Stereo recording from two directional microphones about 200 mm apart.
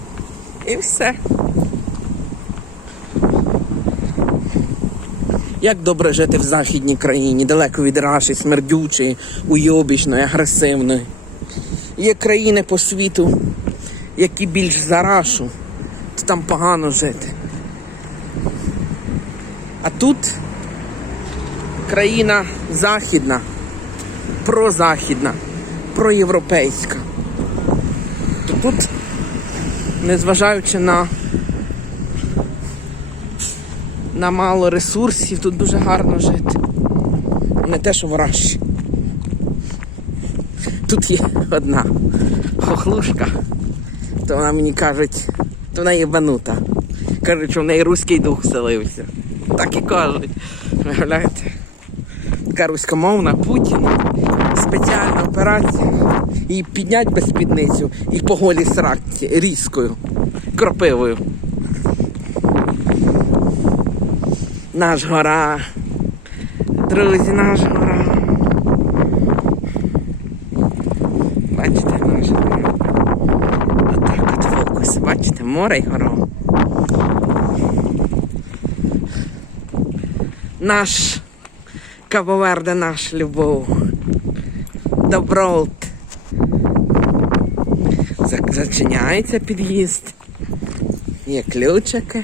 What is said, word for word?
І все. Як добре жити в західній країні, далеко від Раші, смердючої, уйобічної, агресивної. Є країни по світу, які більш за Рашу, то там погано жити. А тут країна західна, прозахідна, проєвропейська. То тут, незважаючи на, на мало ресурсів, тут дуже гарно жити. Не те, що в Раші. Тут є одна хохлушка, то вона мені кажуть, то вона єбанута. Кажуть, що в неї руський дух вселився. Так і кажуть. Виявляєте? Така руськомовна, Путін, спеціальна операція. Її піднять без спідницю і по голій сраці, різкою, кропивою. Наш гора. Друзі, наш гора. Бачите, наш гора. Отак от фокус. Бачите, море й гора. Наш Кабо-Верде, наш любов. Добролт. Зачиняється під'їзд. Є ключики.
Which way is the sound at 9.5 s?
35° right (ahead or behind).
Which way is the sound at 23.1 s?
15° right (ahead or behind).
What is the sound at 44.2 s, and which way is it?
Speech, 15° right (ahead or behind).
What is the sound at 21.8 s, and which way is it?
Speech, centre (ahead or behind).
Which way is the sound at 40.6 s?
20° right (ahead or behind).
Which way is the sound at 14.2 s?
10° right (ahead or behind).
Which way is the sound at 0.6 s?
10° right (ahead or behind).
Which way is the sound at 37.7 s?
25° right (ahead or behind).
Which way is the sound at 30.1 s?
5° right (ahead or behind).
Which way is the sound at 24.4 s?
10° right (ahead or behind).